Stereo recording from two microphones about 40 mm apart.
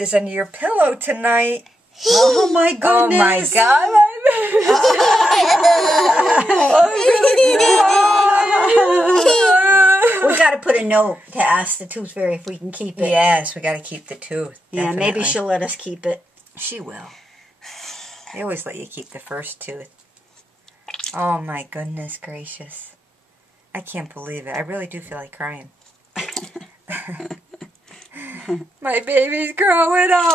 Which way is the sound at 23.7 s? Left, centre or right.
Right.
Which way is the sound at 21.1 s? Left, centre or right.
Right.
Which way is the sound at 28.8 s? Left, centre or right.
Right.